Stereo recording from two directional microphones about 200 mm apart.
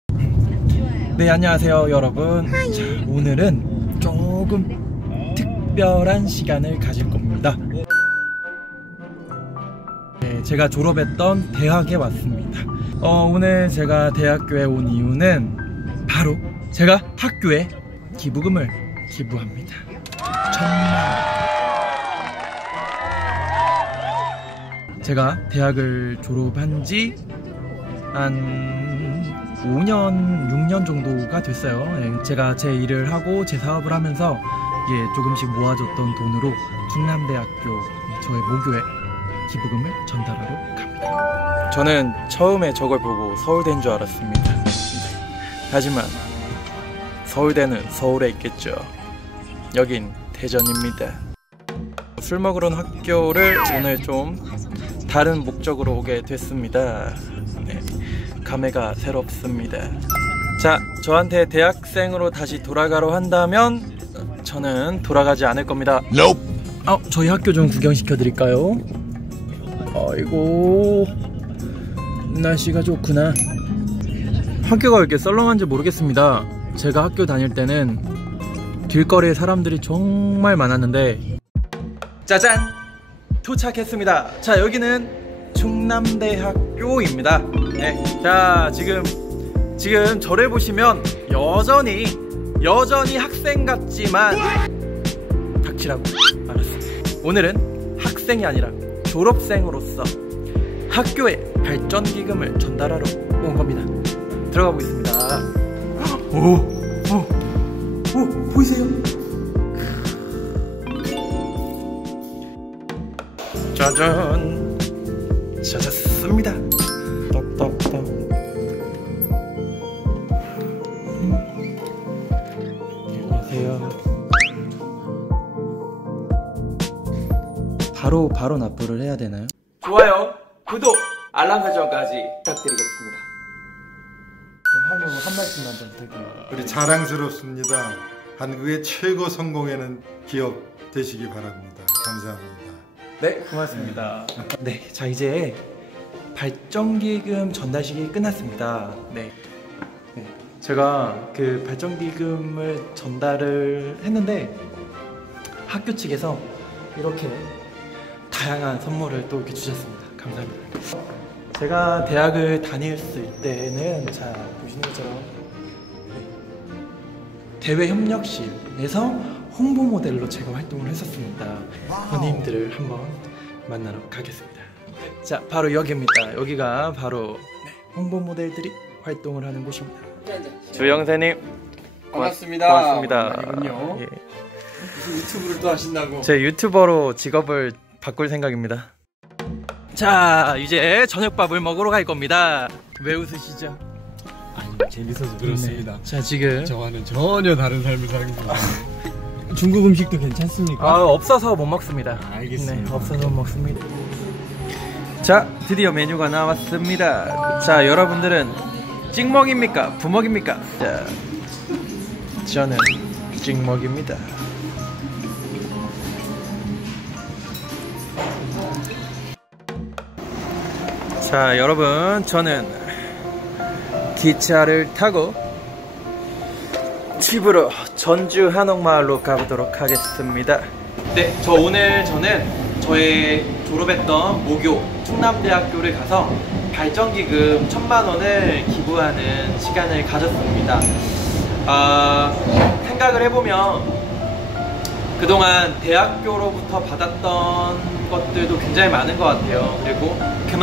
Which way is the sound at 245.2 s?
5° right (ahead or behind).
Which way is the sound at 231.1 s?
5° right (ahead or behind).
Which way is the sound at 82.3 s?
Centre (ahead or behind).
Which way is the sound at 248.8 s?
5° right (ahead or behind).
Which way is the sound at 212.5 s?
Centre (ahead or behind).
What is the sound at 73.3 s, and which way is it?
Music, centre (ahead or behind).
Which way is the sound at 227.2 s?
10° right (ahead or behind).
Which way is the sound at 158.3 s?
Centre (ahead or behind).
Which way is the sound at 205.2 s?
10° right (ahead or behind).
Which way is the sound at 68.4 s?
10° right (ahead or behind).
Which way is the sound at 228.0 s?
10° right (ahead or behind).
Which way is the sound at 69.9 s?
15° right (ahead or behind).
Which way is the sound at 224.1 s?
15° right (ahead or behind).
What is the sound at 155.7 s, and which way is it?
Speech, 5° right (ahead or behind).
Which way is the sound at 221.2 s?
10° right (ahead or behind).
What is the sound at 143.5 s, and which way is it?
Speech, 15° left (ahead or behind).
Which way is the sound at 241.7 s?
Centre (ahead or behind).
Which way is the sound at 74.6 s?
20° right (ahead or behind).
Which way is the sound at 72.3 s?
20° right (ahead or behind).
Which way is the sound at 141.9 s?
Centre (ahead or behind).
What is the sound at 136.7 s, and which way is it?
Speech, centre (ahead or behind).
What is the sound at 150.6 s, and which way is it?
Speech, 5° right (ahead or behind).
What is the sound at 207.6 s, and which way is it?
A man's voice, 10° right (ahead or behind).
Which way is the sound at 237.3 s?
Centre (ahead or behind).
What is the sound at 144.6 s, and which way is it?
Speech, 5° right (ahead or behind).